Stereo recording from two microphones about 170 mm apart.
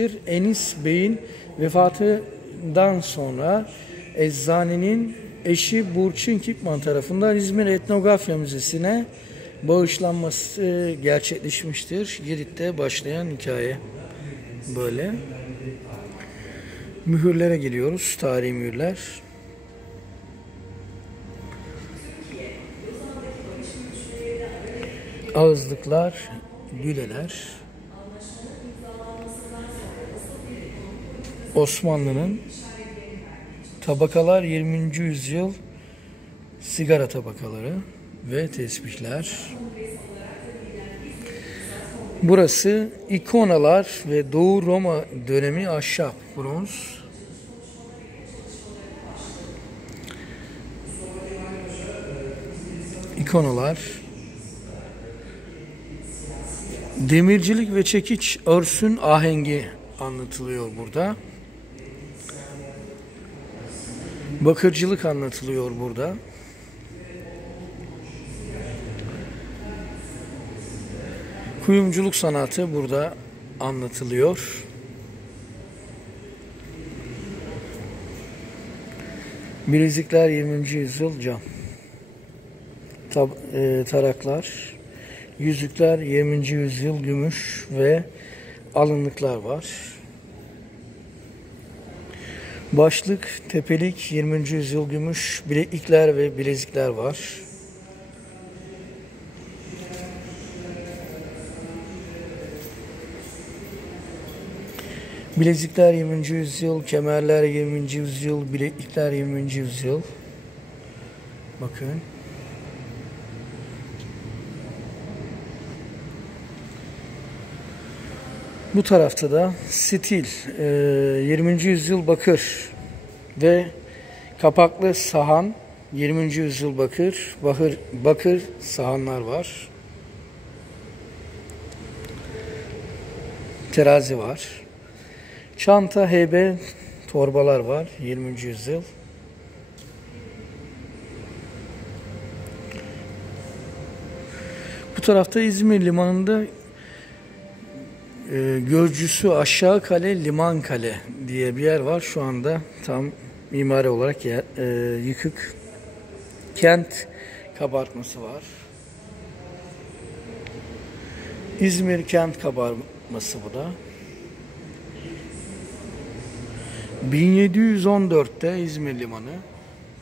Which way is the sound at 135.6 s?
5° left (ahead or behind).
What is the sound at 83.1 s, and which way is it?
Speech, 15° left (ahead or behind).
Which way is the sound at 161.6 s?
Centre (ahead or behind).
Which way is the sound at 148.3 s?
Centre (ahead or behind).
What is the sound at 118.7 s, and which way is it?
Speech, 5° left (ahead or behind).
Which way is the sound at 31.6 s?
Centre (ahead or behind).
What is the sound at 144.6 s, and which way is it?
Speech, 5° left (ahead or behind).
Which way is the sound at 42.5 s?
5° left (ahead or behind).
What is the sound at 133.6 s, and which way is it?
A man's voice, centre (ahead or behind).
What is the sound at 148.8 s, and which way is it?
A man's voice, centre (ahead or behind).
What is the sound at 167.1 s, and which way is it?
A man's voice, 5° right (ahead or behind).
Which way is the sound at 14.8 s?
10° right (ahead or behind).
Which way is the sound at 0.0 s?
30° left (ahead or behind).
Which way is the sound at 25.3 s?
10° left (ahead or behind).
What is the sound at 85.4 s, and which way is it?
A man's voice, 10° left (ahead or behind).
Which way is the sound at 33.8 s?
Centre (ahead or behind).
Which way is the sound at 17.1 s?
5° right (ahead or behind).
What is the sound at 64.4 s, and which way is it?
Speech, 5° left (ahead or behind).